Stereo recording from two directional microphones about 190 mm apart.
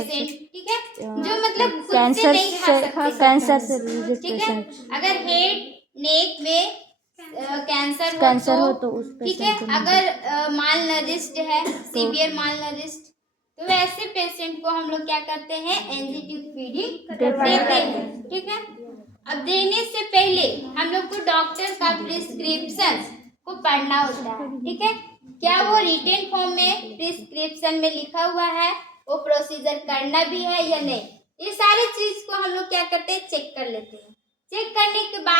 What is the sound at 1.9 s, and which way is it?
Child singing, 20° right (ahead or behind).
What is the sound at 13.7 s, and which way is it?
Speech, 5° left (ahead or behind).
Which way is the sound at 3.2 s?
20° right (ahead or behind).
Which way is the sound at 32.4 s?
15° left (ahead or behind).